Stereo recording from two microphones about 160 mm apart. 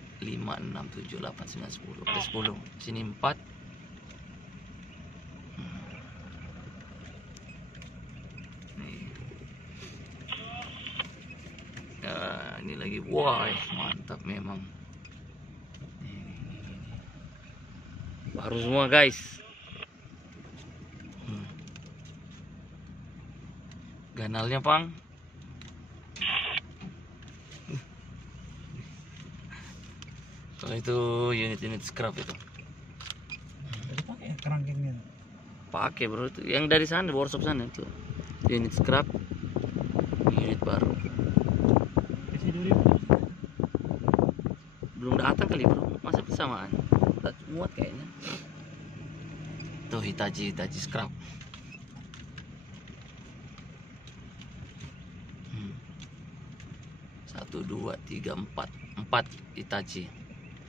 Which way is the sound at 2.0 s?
15° right (ahead or behind).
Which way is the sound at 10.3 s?
30° right (ahead or behind).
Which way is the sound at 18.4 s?
5° left (ahead or behind).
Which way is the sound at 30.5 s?
5° right (ahead or behind).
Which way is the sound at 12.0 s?
10° left (ahead or behind).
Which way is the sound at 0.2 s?
5° left (ahead or behind).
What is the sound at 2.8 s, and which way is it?
Speech, 5° left (ahead or behind).